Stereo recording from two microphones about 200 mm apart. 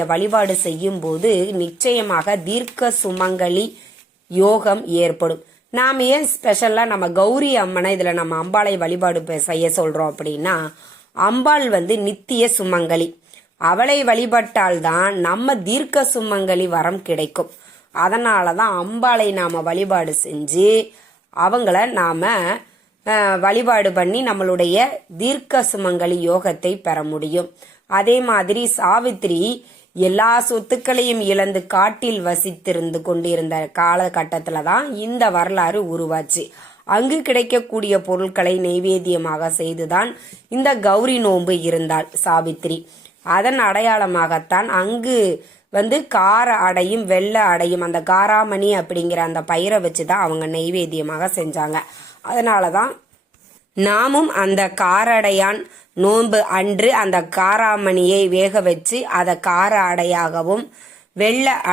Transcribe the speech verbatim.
வழிபாடு செய்யும் போது நிச்சயமாக தீர்க்க சுமங்கலி யோகம் ஏற்படும். நாம் ஏன் ஸ்பெஷலா நம்ம கௌரி அம்மனை இதுல நம்ம அம்பாளை வழிபாடு செய்ய சொல்றோம் அப்படின்னா, அம்பாள் வந்து நித்திய சுமங்கலி. அவளை வழிபட்டால்தான் நம்ம தீர்க்க சுமங்கலி வரம் கிடைக்கும். அதனாலதான் அம்பாளை நாம வழிபாடு செஞ்சு அவங்கள நாம வழிபாடு பண்ணி நம்மளுடைய தீர்க்க சுமங்கலி யோகத்தை பெற முடியும். அதே மாதிரி சாவித்திரி எல்லா சொத்துக்களையும் இழந்து காட்டில் வசித்திருந்து கொண்டிருந்த காலகட்டத்துலதான் இந்த வரலாறு உருவாச்சு. அங்கு கிடைக்கக்கூடிய பொருட்களை நெய்வேத்தியமாக செய்துதான் இந்த கௌரி நோன்பு இருந்தாள் சாவித்திரி. அதன் அடையாளமாகத்தான் அங்கு வந்து கார அடையும் வெள்ள அடையும் அந்த காராமணி அப்படிங்கிற அந்த பயிரை வச்சுதான் அவங்க நெய்வேத்தியமாக செஞ்சாங்க. அதனாலதான் நாமும் அந்த காரடையான் நோன்பு அன்று அந்த காராமணியை வேக வச்சு அதை கார அடையாகவும் வெள்ள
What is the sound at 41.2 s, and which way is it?
A woman's voice, 15° left (ahead or behind).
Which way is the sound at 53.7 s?
5° right (ahead or behind).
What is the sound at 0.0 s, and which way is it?
A woman's voice, 10° left (ahead or behind).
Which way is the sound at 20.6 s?
10° left (ahead or behind).